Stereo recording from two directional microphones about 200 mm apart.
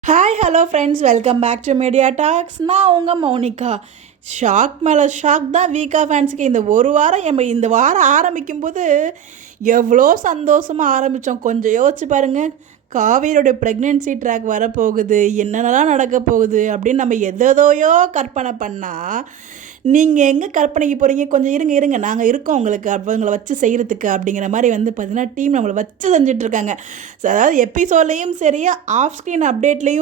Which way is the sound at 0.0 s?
35° right (ahead or behind).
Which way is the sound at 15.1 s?
40° right (ahead or behind).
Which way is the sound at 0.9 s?
40° right (ahead or behind).